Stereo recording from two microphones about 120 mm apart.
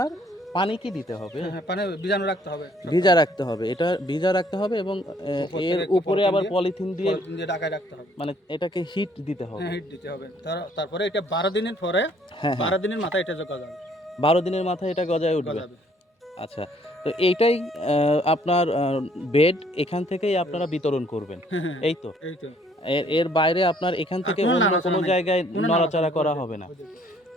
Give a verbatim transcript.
পানি কি দিতে হবে? হ্যাঁ, পানি ভিজানো রাখতে হবে, ভিজা রাখতে হবে, এটা ভিজা রাখতে হবে এবং এর উপরে আবার পলিথিন দিয়ে ঢাকায় রাখতে হবে, মানে এটাকে হিট দিতে হবে। হ্যাঁ, হিট দিতে হবে। তারপরে এটা বারো দিনের পরে, বারো দিনের মাথায় এটা গজাবে, বারো দিনের মাথায় এটা গজায় উঠবে। আচ্ছা, তো এইটাই আপনার বেড, এখান থেকেই আপনারা বিতরণ করবেন, এই তো? এর বাইরে আপনার এখান থেকে অন্য কোনো জায়গায় নড়াচড়া করা হবে না।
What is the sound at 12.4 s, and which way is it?
Speech, 45° left (ahead or behind).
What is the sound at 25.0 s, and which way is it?
A man's voice, 65° left (ahead or behind).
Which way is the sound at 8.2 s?
45° left (ahead or behind).